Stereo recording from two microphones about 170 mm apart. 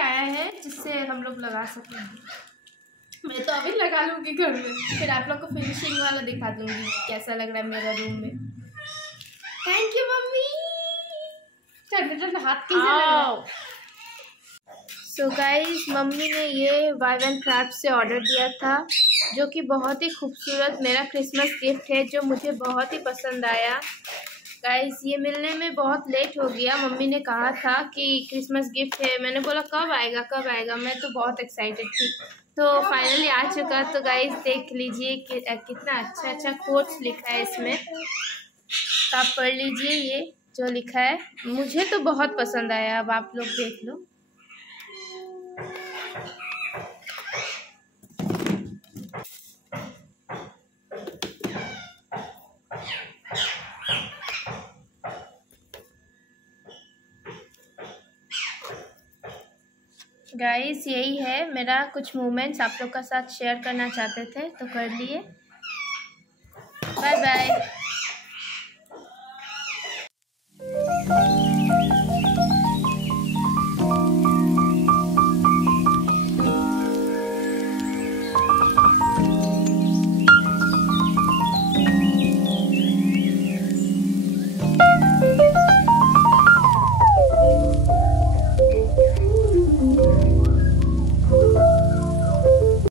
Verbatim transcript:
आया है जिससे हम लोग लगा सकें। मैं तो अभी लगा लूँगी घर में, फिर आप लोग को फिनिशिंग वाला दिखा दूँगी कैसा लग रहा है मेरा रूम में। Thank you mummy. चल हाथ कैसे सो गाइस, मम्मी ने ये वाइवन क्राफ्ट से ऑर्डर दिया था, जो कि बहुत ही खूबसूरत मेरा क्रिसमस गिफ्ट है, जो मुझे बहुत ही पसंद आया। गाइस ये मिलने में बहुत लेट हो गया। मम्मी ने कहा था कि क्रिसमस गिफ्ट है, मैंने बोला कब आएगा कब आएगा, मैं तो बहुत एक्साइटेड थी। तो फाइनली आ चुका। तो गाइस देख लीजिए कि, कितना अच्छा अच्छा कोट्स लिखा है इसमें, तो आप पढ़ लीजिए ये जो लिखा है। मुझे तो बहुत पसंद आया, अब आप लोग देख लो। गाइस यही है मेरा कुछ मोमेंट्स आप लोग का साथ शेयर करना चाहते थे, तो कर लिए। Bye bye.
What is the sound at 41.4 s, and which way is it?
A woman's voice, 15° right (ahead or behind).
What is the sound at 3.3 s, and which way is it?
A woman's voice, 30° right (ahead or behind).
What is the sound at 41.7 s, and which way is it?
A woman's voice, centre (ahead or behind).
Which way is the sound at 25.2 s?
10° right (ahead or behind).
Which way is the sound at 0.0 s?
25° right (ahead or behind).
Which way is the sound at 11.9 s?
25° right (ahead or behind).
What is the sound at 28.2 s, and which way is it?
A woman's voice, 5° left (ahead or behind).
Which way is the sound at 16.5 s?
10° right (ahead or behind).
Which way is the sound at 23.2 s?
5° left (ahead or behind).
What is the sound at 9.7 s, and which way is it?
Child singing, 25° right (ahead or behind).